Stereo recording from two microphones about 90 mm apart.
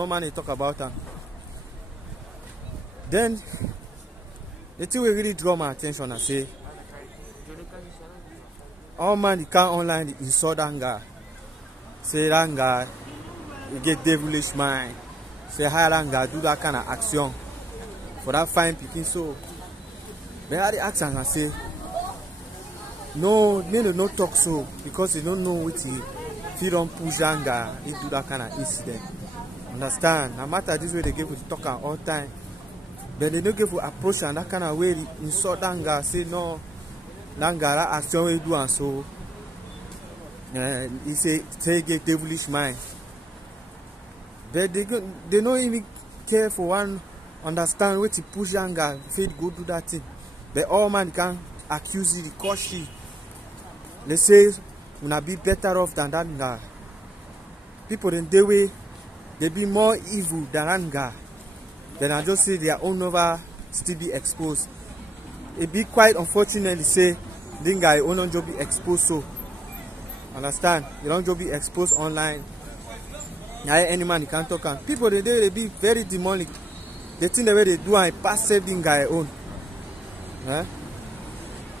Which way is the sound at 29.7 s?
30° right (ahead or behind).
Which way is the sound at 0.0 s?
40° right (ahead or behind).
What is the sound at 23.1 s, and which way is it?
Speech, 45° right (ahead or behind).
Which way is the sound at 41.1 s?
35° right (ahead or behind).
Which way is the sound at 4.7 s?
35° right (ahead or behind).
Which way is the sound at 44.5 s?
35° right (ahead or behind).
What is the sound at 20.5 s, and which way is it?
Speech, 40° right (ahead or behind).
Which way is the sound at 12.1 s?
30° right (ahead or behind).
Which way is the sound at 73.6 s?
30° right (ahead or behind).